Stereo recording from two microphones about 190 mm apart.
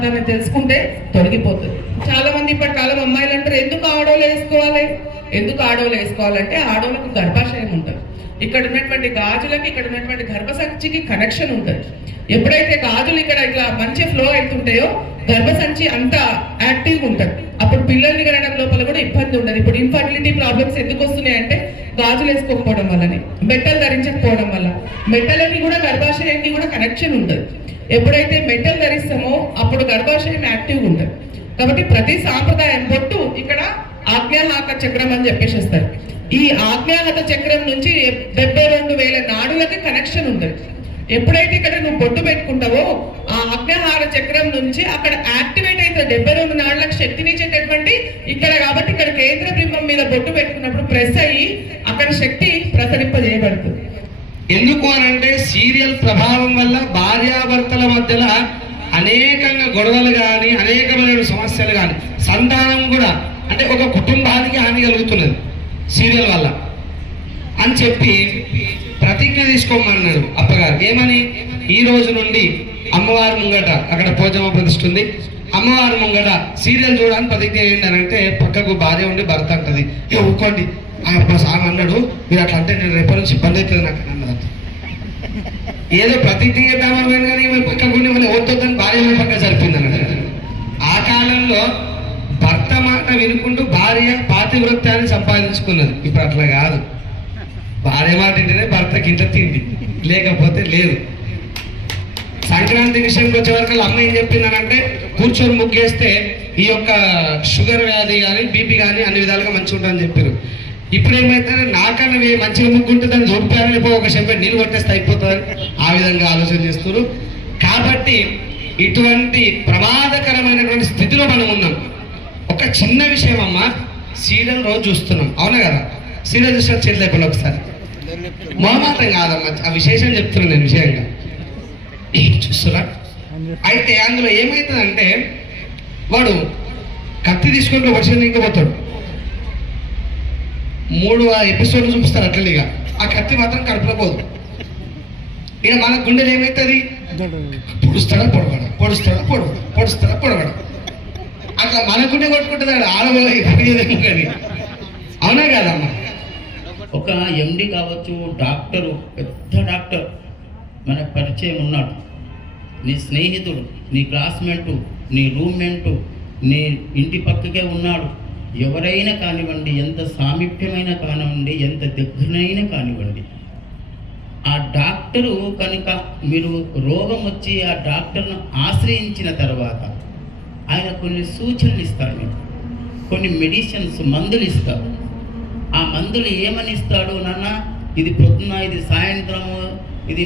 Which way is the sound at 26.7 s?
55° left (ahead or behind).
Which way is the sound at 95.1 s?
65° left (ahead or behind).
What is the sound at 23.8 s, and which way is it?
A woman's voice, 55° left (ahead or behind).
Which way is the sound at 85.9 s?
65° left (ahead or behind).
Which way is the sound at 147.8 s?
65° left (ahead or behind).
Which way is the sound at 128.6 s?
65° left (ahead or behind).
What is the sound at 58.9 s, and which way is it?
A man's voice, 65° left (ahead or behind).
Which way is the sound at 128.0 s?
50° left (ahead or behind).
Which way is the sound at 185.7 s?
45° left (ahead or behind).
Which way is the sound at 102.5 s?
65° left (ahead or behind).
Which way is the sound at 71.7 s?
65° left (ahead or behind).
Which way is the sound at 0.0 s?
55° left (ahead or behind).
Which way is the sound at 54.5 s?
65° left (ahead or behind).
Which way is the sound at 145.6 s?
65° left (ahead or behind).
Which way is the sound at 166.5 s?
45° left (ahead or behind).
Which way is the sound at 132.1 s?
65° left (ahead or behind).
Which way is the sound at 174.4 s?
50° left (ahead or behind).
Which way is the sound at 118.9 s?
65° left (ahead or behind).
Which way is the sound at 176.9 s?
45° left (ahead or behind).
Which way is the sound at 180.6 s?
45° left (ahead or behind).